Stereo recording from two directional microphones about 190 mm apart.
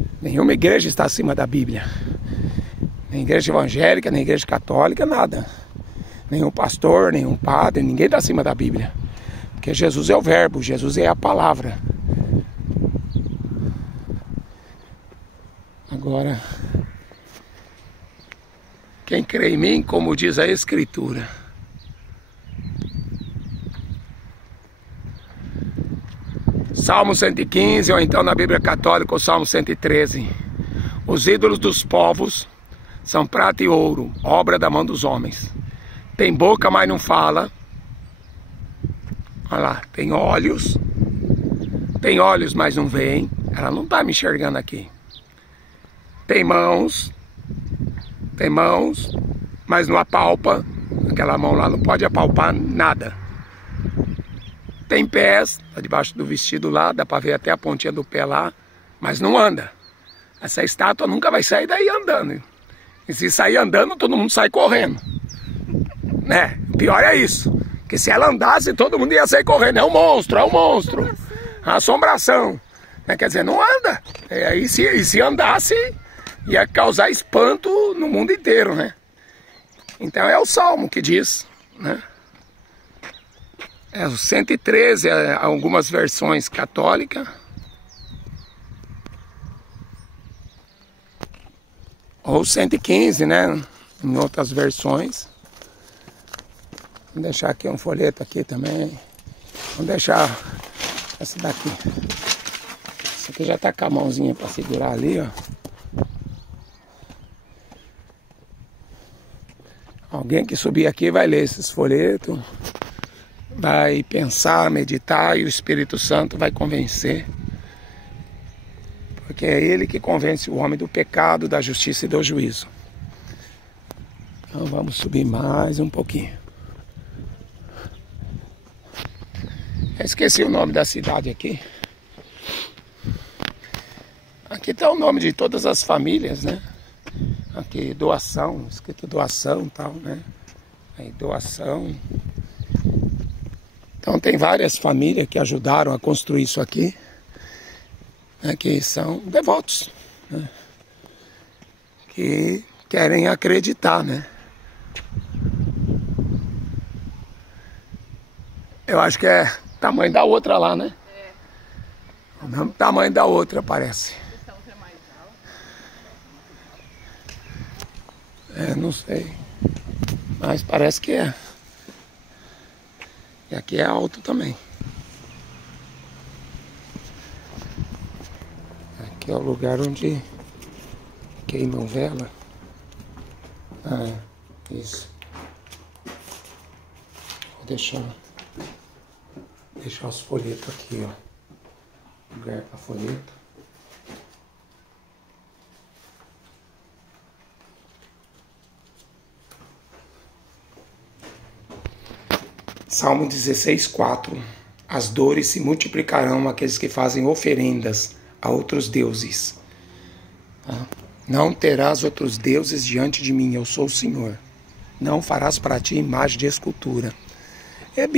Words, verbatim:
Nenhuma igreja está acima da Bíblia. Nem igreja evangélica, nem igreja católica, nada. Nenhum pastor, nenhum padre, ninguém está acima da Bíblia. Porque Jesus é o verbo, Jesus é a palavra. Agora, quem crê em mim, como diz a Escritura. Salmo cento e quinze, ou então na Bíblia Católica o Salmo cento e treze. Os ídolos dos povos são prata e ouro, obra da mão dos homens. Tem boca, mas não fala. Olha lá, tem olhos. Tem olhos, mas não veem. Ela não está me enxergando aqui. Tem mãos. Tem mãos, mas não apalpa. Aquela mão lá não pode apalpar nada. Tem pés, tá debaixo do vestido lá, dá para ver até a pontinha do pé lá, mas não anda. Essa estátua nunca vai sair daí andando. E se sair andando, todo mundo sai correndo. Né? Pior é isso. Porque se ela andasse, todo mundo ia sair correndo. É um monstro, é um monstro. A assombração. Né? Quer dizer, não anda. E aí se, e se andasse, ia causar espanto no mundo inteiro, né? Então é o Salmo que diz, né? É o cento e treze, algumas versões católicas. Ou cento e quinze, né? Em outras versões. Vou deixar aqui um folheto aqui também. Vou deixar essa daqui. Essa aqui já tá com a mãozinha para segurar ali, ó. Alguém que subir aqui vai ler esses folhetos. Vai pensar, meditar e o Espírito Santo vai convencer. Porque é ele que convence o homem do pecado, da justiça e do juízo. Então vamos subir mais um pouquinho. Eu esqueci o nome da cidade aqui. Aqui está o nome de todas as famílias, né? Aqui, doação, escrito doação e tal, né? Aí, doação. Então tem várias famílias que ajudaram a construir isso aqui, né, que são devotos, né, que querem acreditar, né. Eu acho que é tamanho da outra lá, né? É. O mesmo tamanho da outra, parece. Essa outra é mais alta? É, não sei. Mas parece que é. E aqui é alto também. Aqui é o lugar onde queimam vela. Ah, isso. Vou deixar, deixar os folhetos aqui, ó. Lugar para folheto. Salmo dezesseis, quatro. As dores se multiplicarão àqueles que fazem oferendas a outros deuses. Tá? Não terás outros deuses diante de mim, eu sou o Senhor. Não farás para ti imagem de escultura. É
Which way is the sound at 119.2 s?
15° left (ahead or behind).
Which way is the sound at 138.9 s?
30° left (ahead or behind).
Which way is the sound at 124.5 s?
40° left (ahead or behind).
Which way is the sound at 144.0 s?
20° left (ahead or behind).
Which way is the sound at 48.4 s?
5° left (ahead or behind).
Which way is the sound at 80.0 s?
15° left (ahead or behind).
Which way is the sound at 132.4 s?
40° left (ahead or behind).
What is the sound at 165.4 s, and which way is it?
Sniff, 15° left (ahead or behind).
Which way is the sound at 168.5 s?
5° right (ahead or behind).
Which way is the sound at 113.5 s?
35° left (ahead or behind).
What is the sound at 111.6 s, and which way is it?
Speech, 15° left (ahead or behind).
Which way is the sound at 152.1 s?
15° left (ahead or behind).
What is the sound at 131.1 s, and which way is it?
Speech, 45° left (ahead or behind).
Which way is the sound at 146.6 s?
20° left (ahead or behind).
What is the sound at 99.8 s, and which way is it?
Speech, 10° right (ahead or behind).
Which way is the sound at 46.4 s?
5° left (ahead or behind).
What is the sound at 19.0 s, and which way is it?
Speech, 5° left (ahead or behind).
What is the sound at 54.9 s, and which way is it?
Speech, 5° left (ahead or behind).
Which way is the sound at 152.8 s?
20° left (ahead or behind).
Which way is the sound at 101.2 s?
15° right (ahead or behind).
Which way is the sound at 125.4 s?
20° left (ahead or behind).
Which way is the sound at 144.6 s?
40° left (ahead or behind).